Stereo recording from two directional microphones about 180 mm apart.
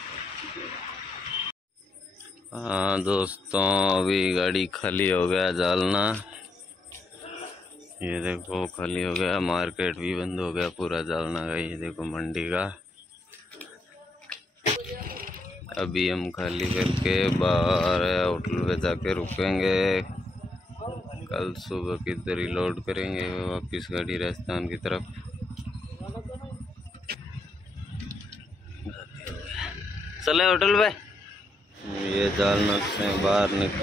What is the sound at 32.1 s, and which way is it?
Speech, centre (ahead or behind).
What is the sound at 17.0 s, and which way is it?
Speech, centre (ahead or behind).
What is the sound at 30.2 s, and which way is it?
Speech, centre (ahead or behind).